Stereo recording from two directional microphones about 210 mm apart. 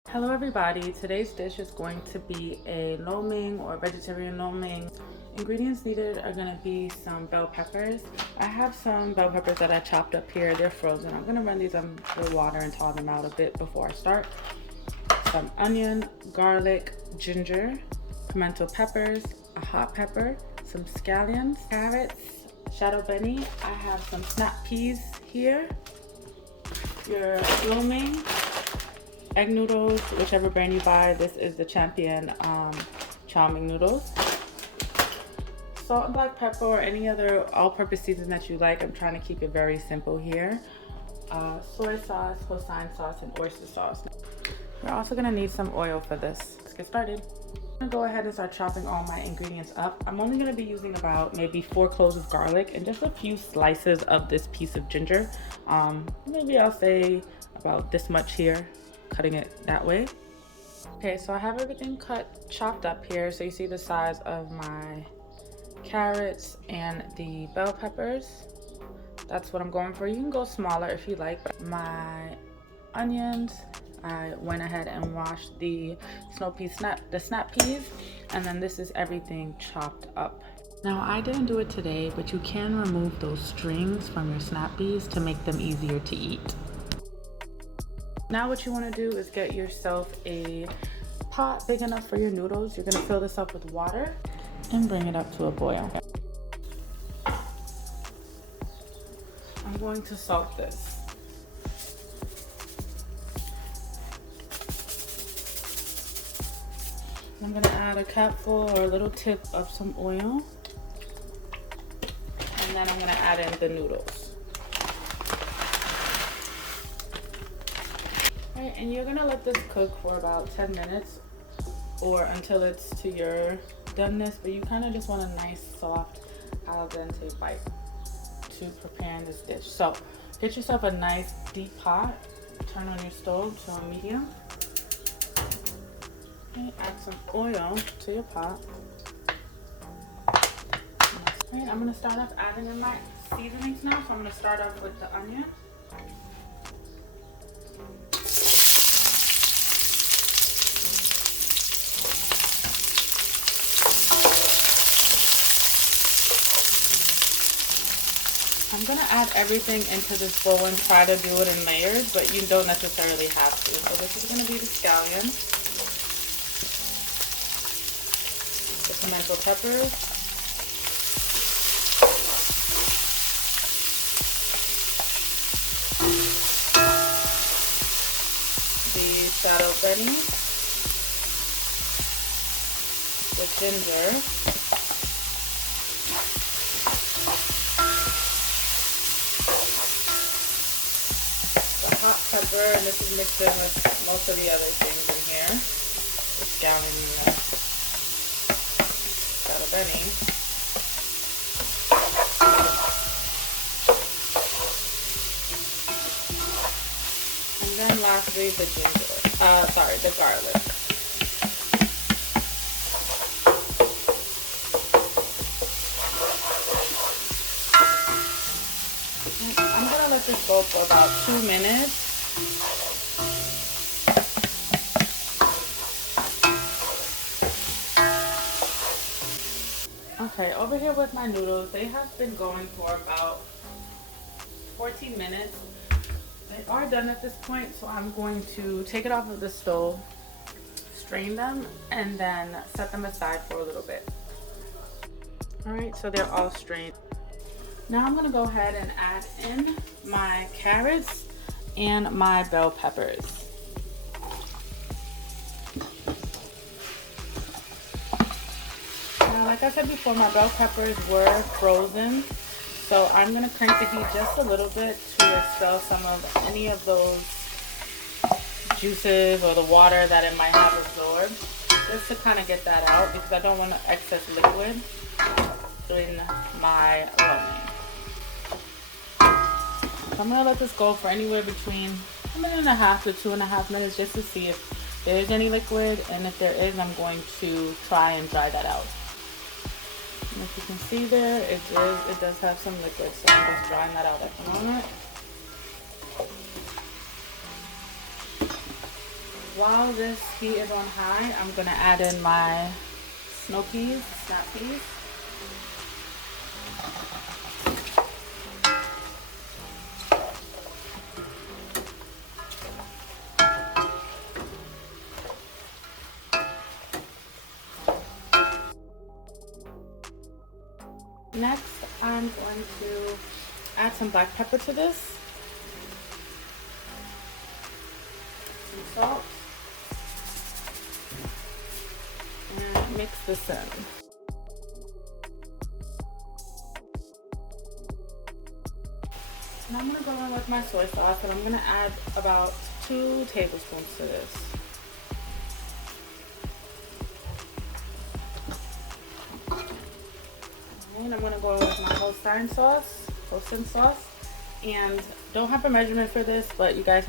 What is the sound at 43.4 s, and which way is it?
Speech, 35° left (ahead or behind).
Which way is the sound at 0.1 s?
10° left (ahead or behind).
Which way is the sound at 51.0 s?
45° left (ahead or behind).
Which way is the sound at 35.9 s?
30° left (ahead or behind).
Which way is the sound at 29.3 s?
Centre (ahead or behind).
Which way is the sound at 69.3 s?
5° right (ahead or behind).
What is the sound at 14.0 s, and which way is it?
Speech, 50° left (ahead or behind).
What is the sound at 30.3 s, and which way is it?
Speech, 40° left (ahead or behind).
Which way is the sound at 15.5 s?
40° left (ahead or behind).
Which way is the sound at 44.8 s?
10° right (ahead or behind).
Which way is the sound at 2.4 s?
15° left (ahead or behind).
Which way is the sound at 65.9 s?
5° right (ahead or behind).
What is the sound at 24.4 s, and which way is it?
Speech, 45° left (ahead or behind).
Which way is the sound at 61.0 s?
Centre (ahead or behind).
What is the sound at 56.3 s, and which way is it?
Speech, 40° left (ahead or behind).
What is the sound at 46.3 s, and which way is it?
Speech, 10° left (ahead or behind).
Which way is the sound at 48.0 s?
15° left (ahead or behind).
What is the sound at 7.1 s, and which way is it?
Speech, 45° left (ahead or behind).